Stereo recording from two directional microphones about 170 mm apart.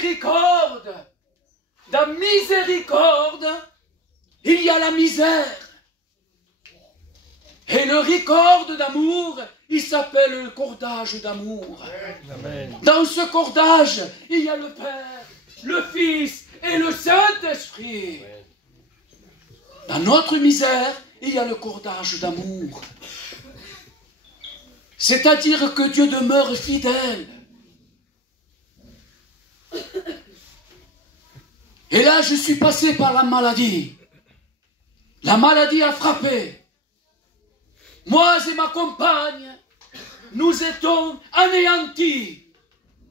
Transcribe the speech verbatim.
miséricorde. Dans miséricorde, il y a la misère. Et le ricorde d'amour, il s'appelle le cordage d'amour. Dans ce cordage, il y a le Père, le Fils et le Saint-Esprit. Dans notre misère, il y a le cordage d'amour. C'est-à-dire que Dieu demeure fidèle. Et là, je suis passé par la maladie. La maladie a frappé. Moi et ma compagne, nous étions anéantis.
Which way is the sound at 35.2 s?
30° left (ahead or behind).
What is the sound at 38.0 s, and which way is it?
Speech, 25° left (ahead or behind).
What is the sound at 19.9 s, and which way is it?
A man's voice, 30° left (ahead or behind).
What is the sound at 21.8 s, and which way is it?
Speech, 25° left (ahead or behind).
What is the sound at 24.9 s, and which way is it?
Speech, 30° left (ahead or behind).